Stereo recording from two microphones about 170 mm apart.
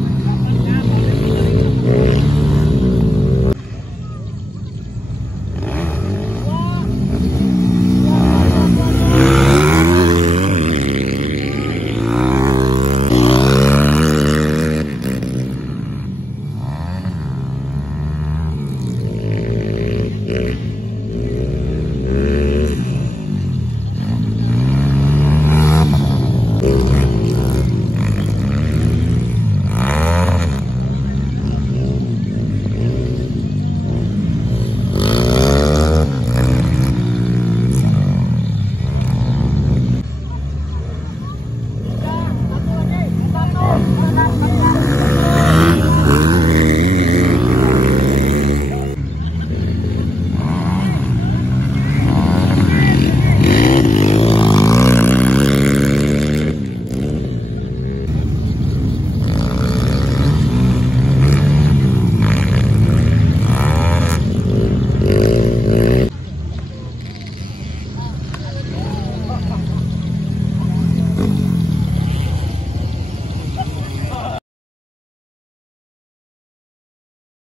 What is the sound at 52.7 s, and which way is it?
Vehicle, 65° left (ahead or behind).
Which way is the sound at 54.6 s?
15° left (ahead or behind).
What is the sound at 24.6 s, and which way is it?
Vehicle, 10° left (ahead or behind).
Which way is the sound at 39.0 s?
10° left (ahead or behind).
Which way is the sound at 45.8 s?
15° right (ahead or behind).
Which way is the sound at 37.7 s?
15° left (ahead or behind).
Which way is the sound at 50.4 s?
10° left (ahead or behind).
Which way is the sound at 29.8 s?
10° left (ahead or behind).